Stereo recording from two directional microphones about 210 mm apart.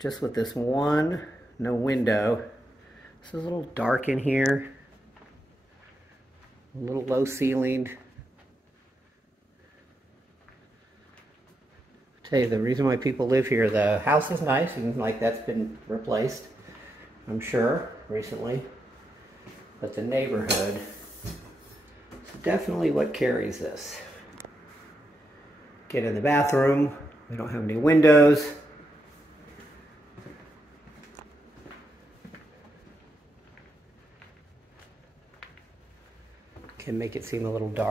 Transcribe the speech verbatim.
just with this one, no window. This is a little dark in here, a little low ceilinged. I'll tell you the reason why people live here, the house is nice and like that's been replaced, I'm sure, recently. But the neighborhood is definitely what carries this. Get in the bathroom, we don't have any windows. Can make it seem a little dark.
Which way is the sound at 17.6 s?
10° right (ahead or behind).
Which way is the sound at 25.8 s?
15° left (ahead or behind).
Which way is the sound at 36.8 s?
15° right (ahead or behind).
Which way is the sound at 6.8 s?
15° right (ahead or behind).